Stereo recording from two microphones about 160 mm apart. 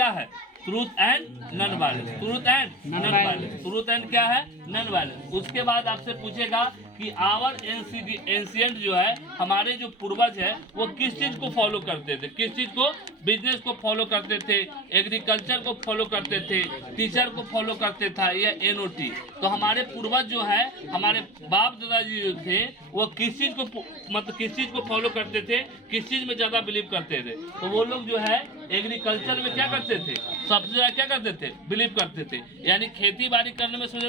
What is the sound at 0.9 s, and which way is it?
Speech, 10° left (ahead or behind).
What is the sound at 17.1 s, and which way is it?
A man's voice, 20° left (ahead or behind).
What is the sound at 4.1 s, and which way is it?
Speech, 15° left (ahead or behind).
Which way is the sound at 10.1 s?
15° left (ahead or behind).